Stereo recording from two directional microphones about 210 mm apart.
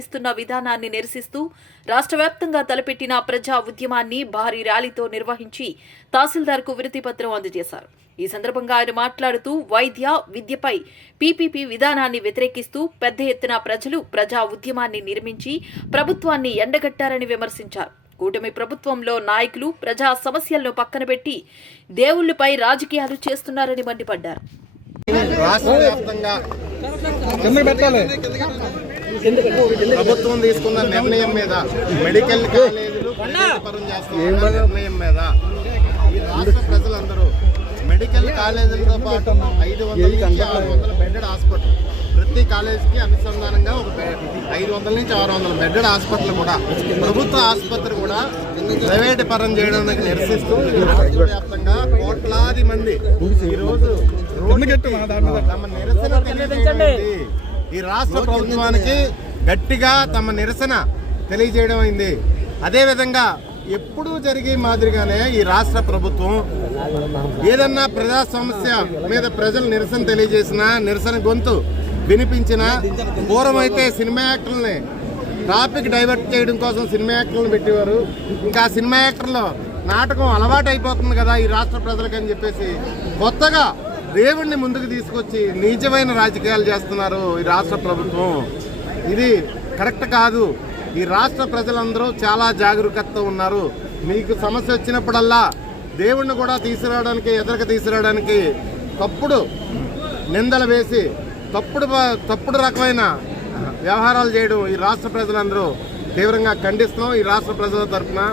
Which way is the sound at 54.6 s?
45° left (ahead or behind).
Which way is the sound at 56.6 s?
5° right (ahead or behind).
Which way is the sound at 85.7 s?
Centre (ahead or behind).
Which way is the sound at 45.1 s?
30° right (ahead or behind).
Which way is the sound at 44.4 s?
5° right (ahead or behind).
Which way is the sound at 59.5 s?
Centre (ahead or behind).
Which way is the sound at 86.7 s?
Centre (ahead or behind).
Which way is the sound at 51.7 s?
Centre (ahead or behind).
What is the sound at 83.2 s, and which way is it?
Speech, centre (ahead or behind).